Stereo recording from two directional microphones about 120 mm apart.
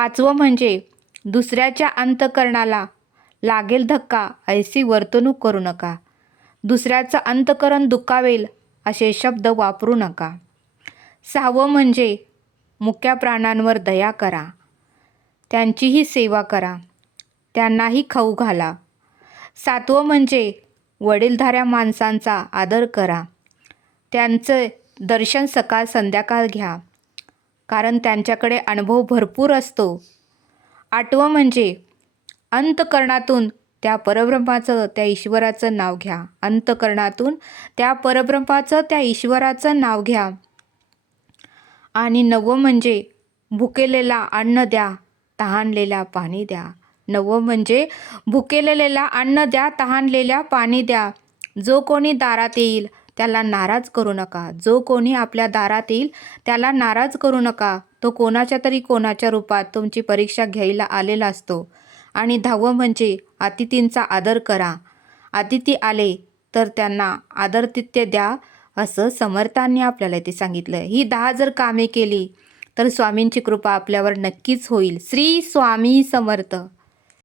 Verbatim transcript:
पाचवं म्हणजे दुसऱ्याच्या अंतःकरणाला लागेल धक्का ऐसी वर्तणूक करू नका. दुसऱ्याचं अंतःकरण दुखावेल असे शब्द वापरू नका. सहावं म्हणजे मुक्या प्राण्यांवर दया करा. त्यांचीही सेवा करा. त्यांनाही खाऊ घाला. सातवं म्हणजे वडीलधाऱ्या माणसांचा आदर करा. त्यांचं दर्शन सकाळ संध्याकाळ घ्या, कारण त्यांच्याकडे अनुभव भरपूर असतो. आठवं म्हणजे अंतःकरणातून त्या परब्रह्माचं, त्या ईश्वराचं नाव घ्या. अंतःकरणातून त्या परब्रह्माचं, त्या ईश्वराचं नाव घ्या. आणि नववं म्हणजे भुकेलेला अन्न द्या, तहानलेल्या पाणी द्या. नववं म्हणजे भुकेलेला अन्न द्या, तहानलेल्या पाणी द्या. जो कोणी दारात येईल त्याला नाराज करू नका. जो कोणी आपल्या दारात येईल त्याला नाराज करू नका. तो कोणाच्या तरी कोणाच्या रूपात तुमची परीक्षा घ्यायला आलेला असतो. आणि दहावं म्हणजे अतिथींचा आदर करा. अतिथी आले तर त्यांना आदरातिथ्य द्या, असं समर्थांनी आपल्याला इथे सांगितलं. ही दहा जर कामे केली तर स्वामींची कृपा आपल्यावर नक्कीच होईल. श्री स्वामी समर्थ.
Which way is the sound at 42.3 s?
25° right (ahead or behind).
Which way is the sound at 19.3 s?
20° right (ahead or behind).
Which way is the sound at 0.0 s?
15° right (ahead or behind).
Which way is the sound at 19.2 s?
20° right (ahead or behind).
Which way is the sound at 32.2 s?
20° right (ahead or behind).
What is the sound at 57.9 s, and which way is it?
A woman's voice, 15° right (ahead or behind).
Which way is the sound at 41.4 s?
25° right (ahead or behind).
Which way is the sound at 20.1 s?
20° right (ahead or behind).